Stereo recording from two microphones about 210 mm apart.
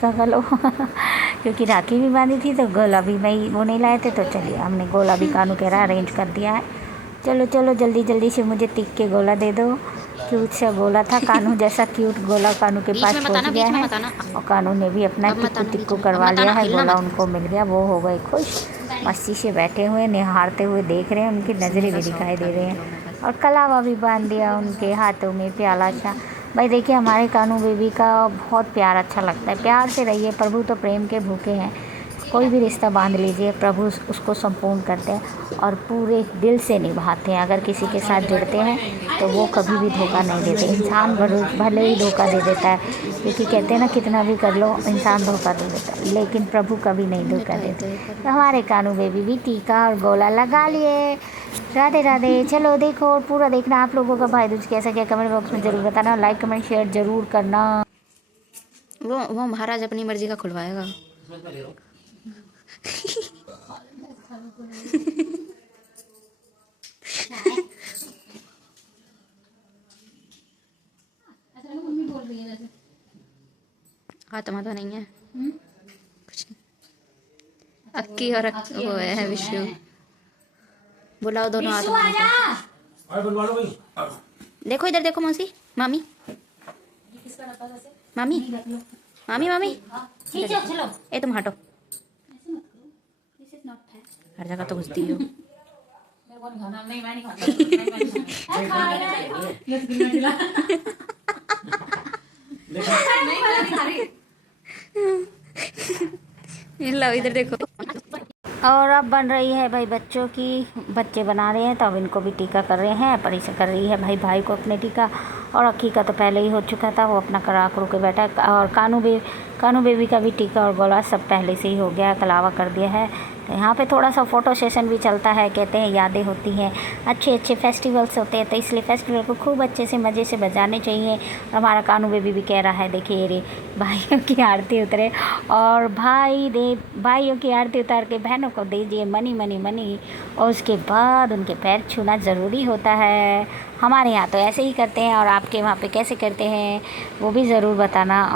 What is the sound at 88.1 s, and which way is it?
A woman's voice, centre (ahead or behind).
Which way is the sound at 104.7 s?
Centre (ahead or behind).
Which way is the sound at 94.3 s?
Centre (ahead or behind).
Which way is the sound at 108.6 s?
15° right (ahead or behind).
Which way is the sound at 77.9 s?
Centre (ahead or behind).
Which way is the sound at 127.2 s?
10° right (ahead or behind).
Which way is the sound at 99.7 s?
Centre (ahead or behind).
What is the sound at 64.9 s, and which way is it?
Giggle, 5° right (ahead or behind).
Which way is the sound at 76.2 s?
Centre (ahead or behind).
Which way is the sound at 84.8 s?
5° left (ahead or behind).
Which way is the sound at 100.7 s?
Centre (ahead or behind).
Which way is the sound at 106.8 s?
Centre (ahead or behind).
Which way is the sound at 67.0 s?
Centre (ahead or behind).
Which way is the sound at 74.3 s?
Centre (ahead or behind).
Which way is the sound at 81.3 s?
10° left (ahead or behind).